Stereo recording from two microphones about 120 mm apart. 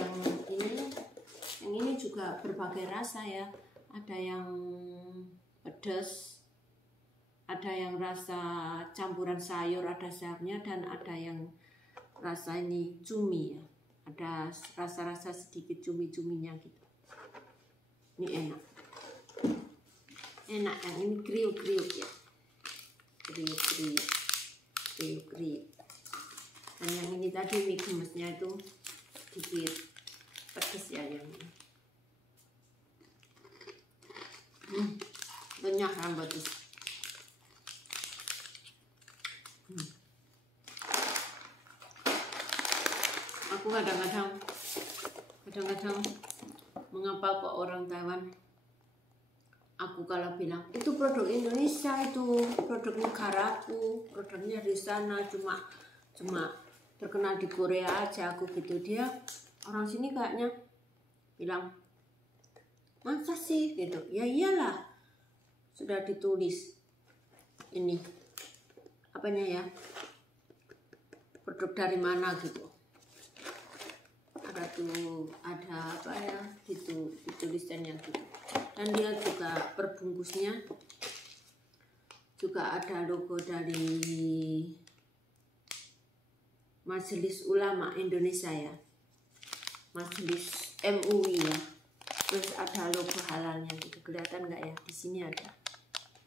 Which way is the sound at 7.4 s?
5° left (ahead or behind).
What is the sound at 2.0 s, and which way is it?
Speech, centre (ahead or behind).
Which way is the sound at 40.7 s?
25° right (ahead or behind).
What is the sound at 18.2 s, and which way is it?
Speech, 5° left (ahead or behind).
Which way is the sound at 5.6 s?
5° left (ahead or behind).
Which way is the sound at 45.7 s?
Centre (ahead or behind).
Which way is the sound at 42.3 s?
Centre (ahead or behind).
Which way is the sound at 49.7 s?
5° right (ahead or behind).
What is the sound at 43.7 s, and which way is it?
Speech, centre (ahead or behind).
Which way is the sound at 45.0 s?
10° right (ahead or behind).